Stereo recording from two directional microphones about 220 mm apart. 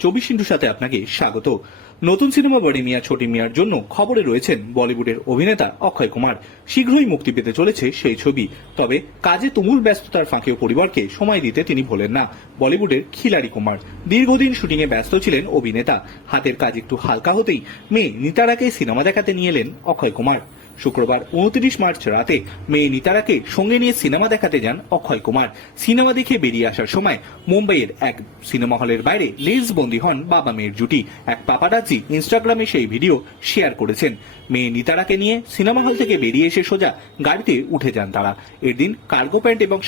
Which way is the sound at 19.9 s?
40° left (ahead or behind).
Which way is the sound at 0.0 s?
40° left (ahead or behind).